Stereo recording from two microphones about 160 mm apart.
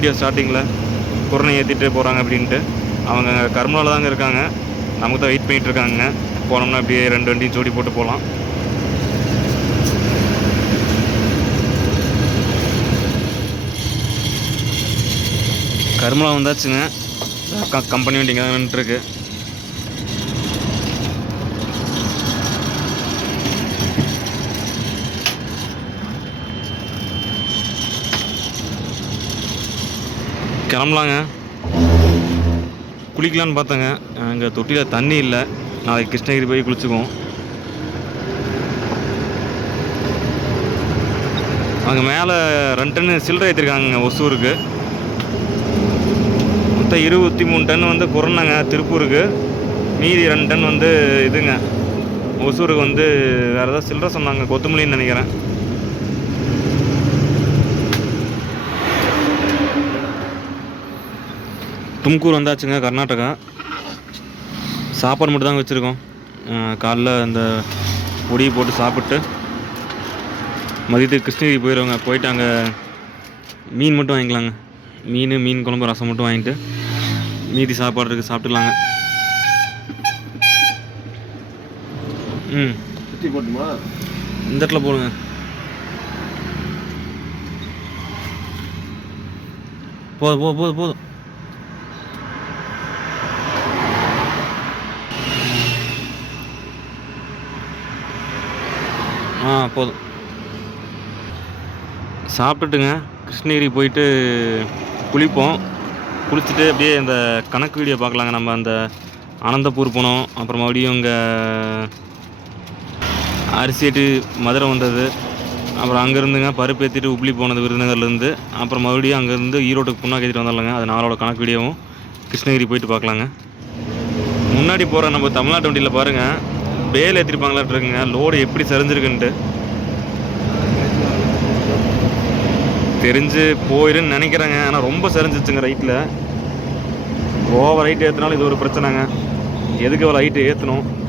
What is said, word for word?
ஸ்டார்டிங்கில் குரணை ஏற்றிட்டு போகிறாங்க அப்படின்ட்டு. அவங்க கர்மலாவில் தாங்க இருக்காங்க, நமக்கு தான் வெயிட் பண்ணிகிட்டு இருக்காங்க. போனோம்னா அப்படியே ரெண்டு வண்டியும் ஜோடி போட்டு போகலாம். கர்மலா வந்தாச்சுங்க, கம்பெனி வண்டி இங்கே தான் வந்துட்டுருக்கு. கிளம்பலாங்க. குளிக்கலான்னு பார்த்தேங்க, அங்கே தொட்டியில் தண்ணி இல்லை. நாளைக்கு கிருஷ்ணகிரி போய் குளிச்சுக்குவோம். அங்கே மேலே ரெண்டு டன்னு சில்லறை ஏற்றிருக்காங்க ஒசூருக்கு. மொத்தம் இருபத்தி மூணு டன் வந்து குறனாங்க திருப்பூருக்கு, மீதி ரெண்டு டன் வந்து இதுங்க ஒசூருக்கு வந்து வேறு ஏதாவது சில்லறை சொன்னாங்க, கொத்துமல்லின்னு நினைக்கிறேன். தும்கூர் வந்தாச்சுங்க, கர்நாடகா. சாப்பாடு மட்டும் தாங்க வச்சுருக்கோம். காலைல அந்த பொடியை போட்டு சாப்பிட்டு மதியத்துக்கு கிருஷ்ணகிரி போயிடுவாங்க. போயிட்டு அங்கே மீன் மட்டும் வாங்கிக்கலாங்க. மீன் மீன் குழம்பு ரசம் மட்டும் வாங்கிட்டு மீதி சாப்பாடு இருக்குது, சாப்பிட்டுக்கலாங்க. ம் சுற்றி போட்டுமா இந்த இடத்துல போடுங்க. போதும் போதும் போதும் போதும் ஆ போதும். சாப்பிட்டுட்டுங்க கிருஷ்ணகிரி போயிட்டு குளிப்போம். குளிச்சுட்டு அப்படியே இந்த கணக்கு வீடியோ பார்க்கலாங்க. நம்ம அந்த அனந்தபூர் போனோம், அப்புறம் மறுபடியும் இங்கே அரிசிட்டு மதுரை வந்தது, அப்புறம் அங்கேருந்துங்க பருப்பு ஏற்றிட்டு உப்ளி போனது விருதுநகர்லேருந்து, அப்புறம் மறுபடியும் அங்கேருந்து ஈரோட்டுக்கு புண்ணாக்கு ஏற்றிட்டு வந்துடலாங்க. அது நாளோட கணக்கு வீடியோவும் கிருஷ்ணகிரி போயிட்டு பார்க்கலாங்க. முன்னாடி போகிற நம்ம தமிழ்நாட்டு வண்டியில் பாருங்கள், பேல் ஏற்றிருப்பாங்களாட்டு இருக்குங்க. லோடு எப்படி சரிஞ்சிருக்குன்ட்டு தெரிஞ்சு போயிடுன்னு நினைக்கிறேங்க. ஆனால் ரொம்ப சரிஞ்சிச்சுங்க ரைட்டில். ஓவர் ஹைட் ஏற்றினாலும் இது ஒரு பிரச்சனைங்க. எதுக்கு அவ்வளோ ஹைட்டு ஏற்றணும்?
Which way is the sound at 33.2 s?
10° right (ahead or behind).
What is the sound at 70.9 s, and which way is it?
Speech, 10° left (ahead or behind).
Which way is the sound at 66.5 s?
20° left (ahead or behind).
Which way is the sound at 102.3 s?
5° left (ahead or behind).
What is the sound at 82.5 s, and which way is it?
Speech, centre (ahead or behind).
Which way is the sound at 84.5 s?
5° right (ahead or behind).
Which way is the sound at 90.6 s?
10° left (ahead or behind).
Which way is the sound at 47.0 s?
10° left (ahead or behind).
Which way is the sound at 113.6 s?
Centre (ahead or behind).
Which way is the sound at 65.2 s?
5° left (ahead or behind).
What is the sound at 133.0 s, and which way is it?
Speech, 5° left (ahead or behind).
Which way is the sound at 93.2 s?
50° right (ahead or behind).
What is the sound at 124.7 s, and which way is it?
Speech, 5° left (ahead or behind).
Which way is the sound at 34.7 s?
10° right (ahead or behind).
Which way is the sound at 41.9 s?
Centre (ahead or behind).